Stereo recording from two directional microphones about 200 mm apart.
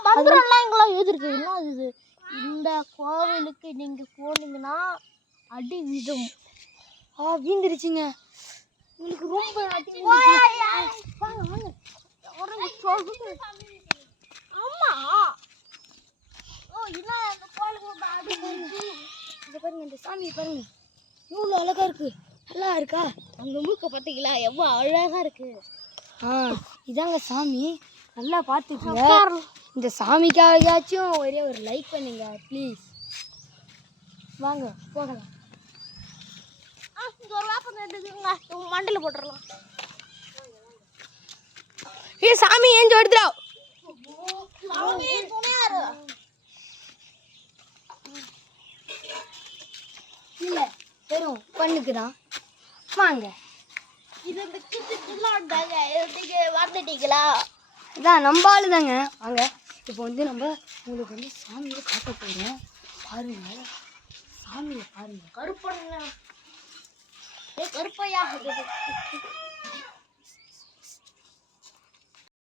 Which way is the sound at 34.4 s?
20° right (ahead or behind).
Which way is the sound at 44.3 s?
5° right (ahead or behind).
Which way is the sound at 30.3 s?
40° right (ahead or behind).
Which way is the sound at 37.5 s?
10° left (ahead or behind).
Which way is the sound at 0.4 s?
Centre (ahead or behind).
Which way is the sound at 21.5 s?
25° right (ahead or behind).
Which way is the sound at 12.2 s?
10° right (ahead or behind).